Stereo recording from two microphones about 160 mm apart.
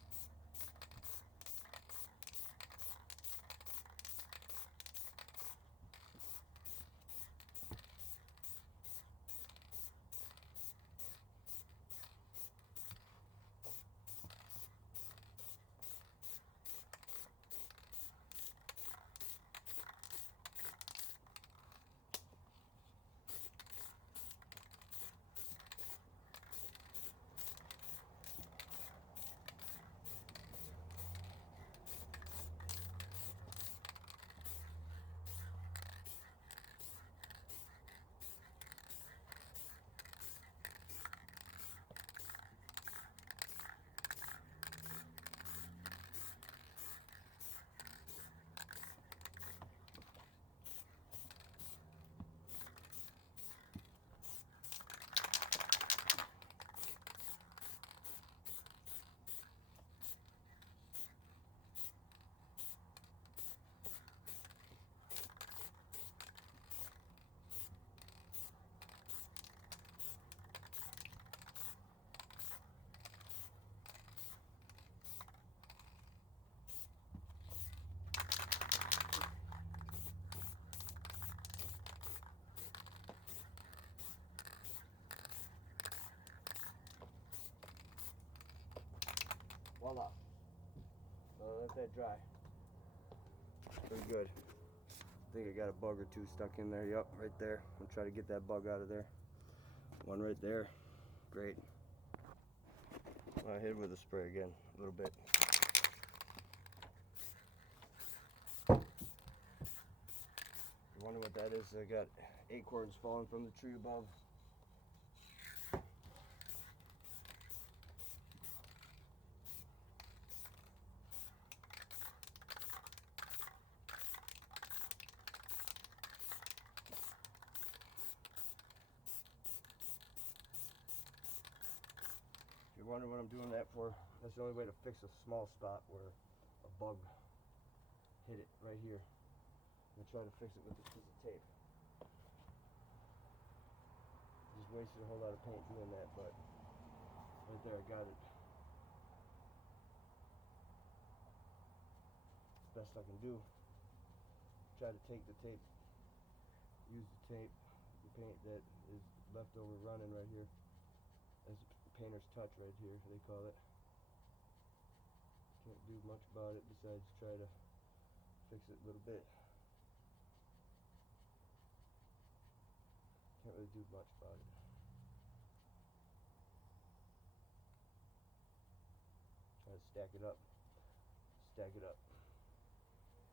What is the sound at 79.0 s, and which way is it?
Crunch, 35° left (ahead or behind).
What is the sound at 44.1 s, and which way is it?
Computer keyboard, 70° left (ahead or behind).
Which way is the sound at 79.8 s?
25° left (ahead or behind).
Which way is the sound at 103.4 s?
55° left (ahead or behind).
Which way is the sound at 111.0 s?
40° left (ahead or behind).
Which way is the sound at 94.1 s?
60° left (ahead or behind).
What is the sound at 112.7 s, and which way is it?
Speech, 45° left (ahead or behind).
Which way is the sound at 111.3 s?
30° left (ahead or behind).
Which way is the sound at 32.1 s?
25° left (ahead or behind).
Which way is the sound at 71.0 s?
45° left (ahead or behind).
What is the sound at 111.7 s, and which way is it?
Speech, 90° left.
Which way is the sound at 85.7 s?
45° left (ahead or behind).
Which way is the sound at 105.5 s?
85° left.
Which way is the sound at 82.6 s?
25° left (ahead or behind).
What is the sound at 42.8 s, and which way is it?
Tearing, 75° left (ahead or behind).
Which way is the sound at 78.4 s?
50° left (ahead or behind).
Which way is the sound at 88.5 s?
35° left (ahead or behind).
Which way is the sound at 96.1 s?
20° left (ahead or behind).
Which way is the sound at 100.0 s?
35° left (ahead or behind).